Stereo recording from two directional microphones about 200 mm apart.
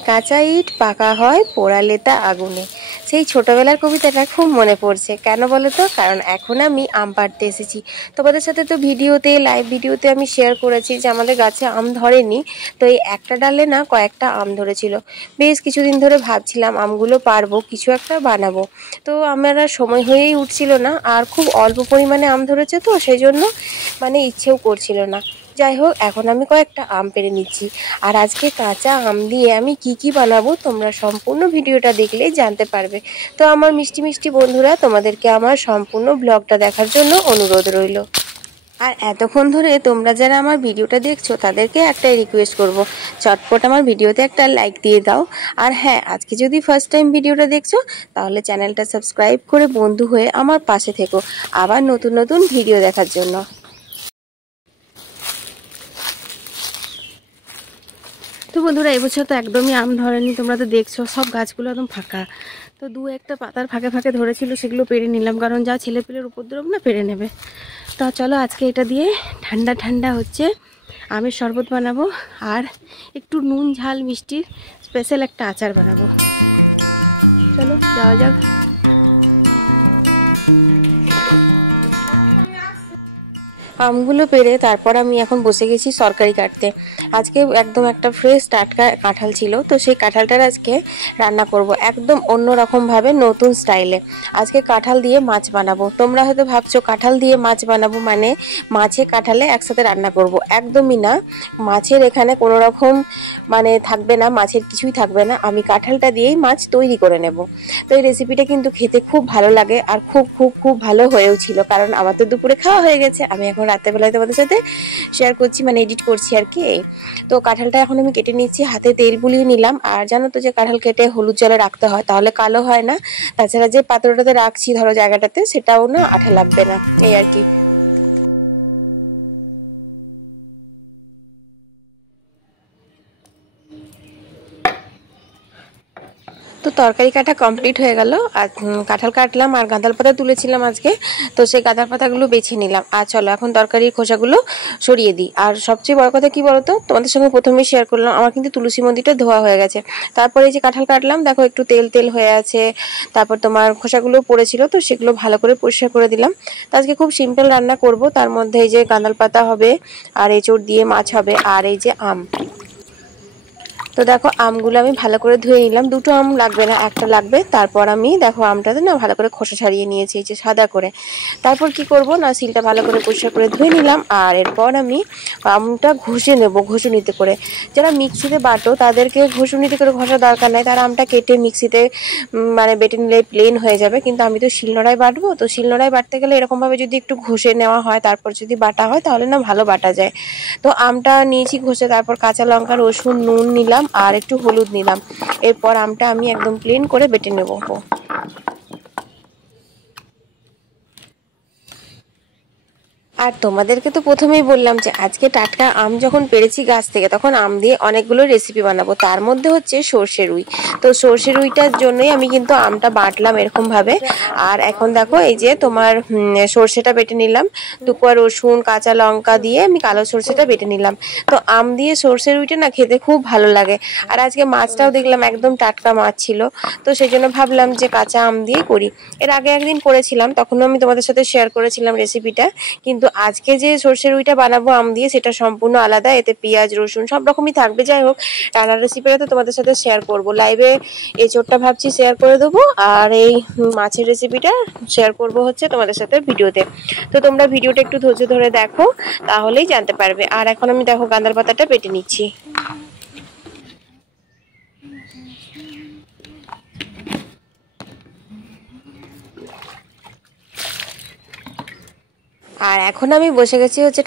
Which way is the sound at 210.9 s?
Centre (ahead or behind).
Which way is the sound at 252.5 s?
10° left (ahead or behind).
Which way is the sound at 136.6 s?
20° right (ahead or behind).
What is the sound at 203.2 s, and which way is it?
Speech, 25° right (ahead or behind).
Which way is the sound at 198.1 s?
5° right (ahead or behind).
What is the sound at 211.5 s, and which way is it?
A woman's voice, 15° right (ahead or behind).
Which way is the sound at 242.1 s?
20° right (ahead or behind).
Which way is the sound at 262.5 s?
20° right (ahead or behind).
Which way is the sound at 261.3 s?
5° right (ahead or behind).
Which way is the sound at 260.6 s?
5° right (ahead or behind).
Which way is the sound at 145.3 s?
20° right (ahead or behind).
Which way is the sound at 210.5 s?
15° left (ahead or behind).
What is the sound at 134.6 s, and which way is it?
Chopping, 15° left (ahead or behind).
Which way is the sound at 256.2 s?
5° left (ahead or behind).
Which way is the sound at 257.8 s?
15° left (ahead or behind).